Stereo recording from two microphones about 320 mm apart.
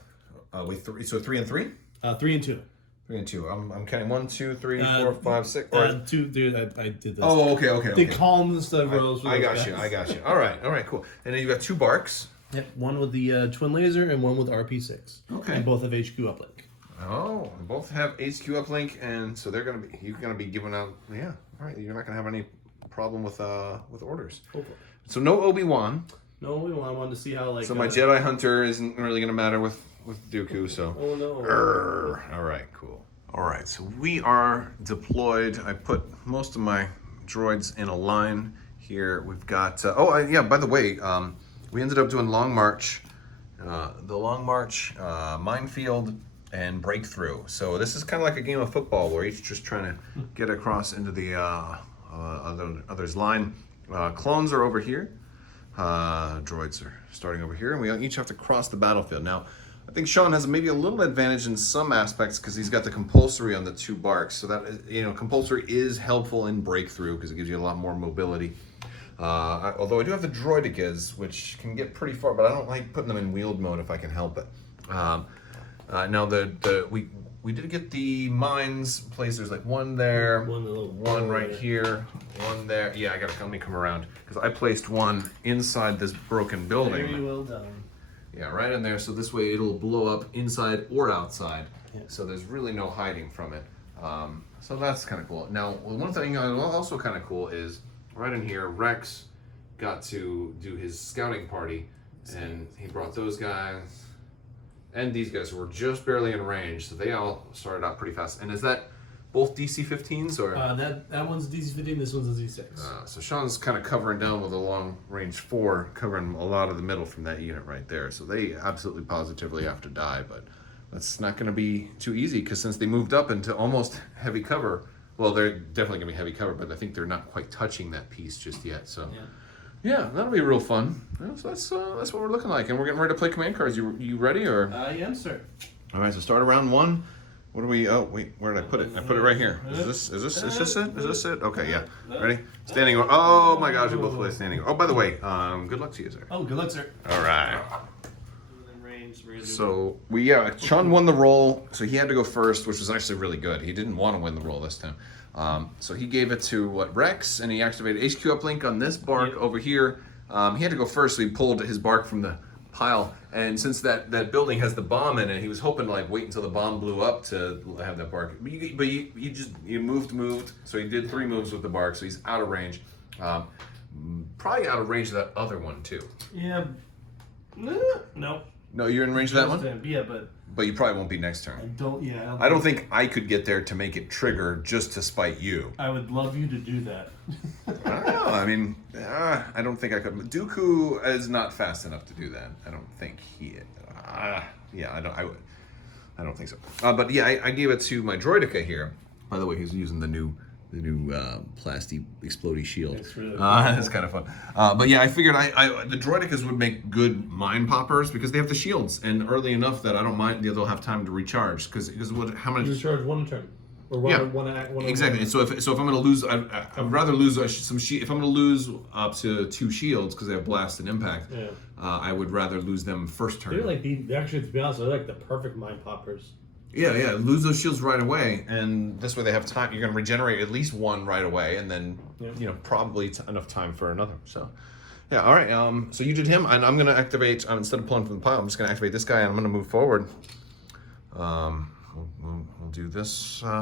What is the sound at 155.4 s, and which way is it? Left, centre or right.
Speech, centre.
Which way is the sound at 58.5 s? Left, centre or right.
Right.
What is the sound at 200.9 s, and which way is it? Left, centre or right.
Speech, centre.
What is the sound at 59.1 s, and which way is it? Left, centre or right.
Speech, centre.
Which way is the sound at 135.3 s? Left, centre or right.
Centre.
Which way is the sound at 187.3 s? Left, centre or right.
Centre.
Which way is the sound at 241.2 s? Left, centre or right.
Centre.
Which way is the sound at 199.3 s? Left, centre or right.
Centre.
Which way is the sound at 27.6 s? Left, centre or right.
Centre.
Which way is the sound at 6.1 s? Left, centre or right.
Centre.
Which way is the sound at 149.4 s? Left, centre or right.
Centre.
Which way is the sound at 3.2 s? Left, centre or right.
Centre.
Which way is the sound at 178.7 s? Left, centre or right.
Centre.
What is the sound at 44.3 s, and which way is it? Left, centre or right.
Speech, centre.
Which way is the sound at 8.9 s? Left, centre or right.
Centre.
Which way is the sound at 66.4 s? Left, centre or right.
Centre.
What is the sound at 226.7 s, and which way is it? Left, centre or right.
A man's voice, centre.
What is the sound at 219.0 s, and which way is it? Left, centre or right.
Speech, centre.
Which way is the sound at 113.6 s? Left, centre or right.
Centre.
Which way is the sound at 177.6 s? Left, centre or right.
Centre.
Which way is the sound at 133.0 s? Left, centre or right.
Centre.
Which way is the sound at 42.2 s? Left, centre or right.
Centre.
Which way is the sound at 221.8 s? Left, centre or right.
Centre.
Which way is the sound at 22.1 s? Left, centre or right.
Centre.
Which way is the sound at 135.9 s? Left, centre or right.
Right.